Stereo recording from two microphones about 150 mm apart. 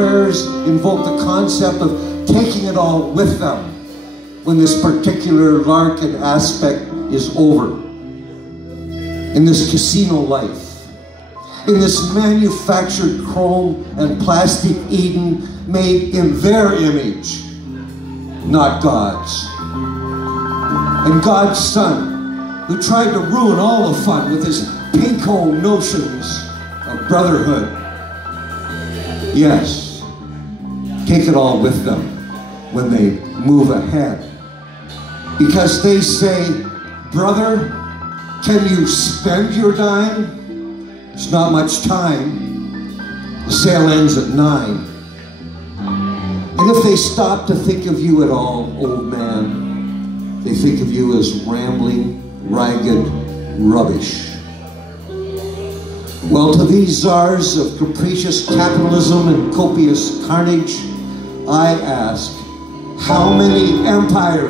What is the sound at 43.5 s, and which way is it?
Speech, 25° right (ahead or behind).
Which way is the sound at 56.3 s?
30° right (ahead or behind).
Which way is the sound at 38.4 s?
30° right (ahead or behind).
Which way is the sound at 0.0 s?
25° right (ahead or behind).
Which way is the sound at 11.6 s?
25° right (ahead or behind).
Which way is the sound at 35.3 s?
30° right (ahead or behind).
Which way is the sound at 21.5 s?
30° right (ahead or behind).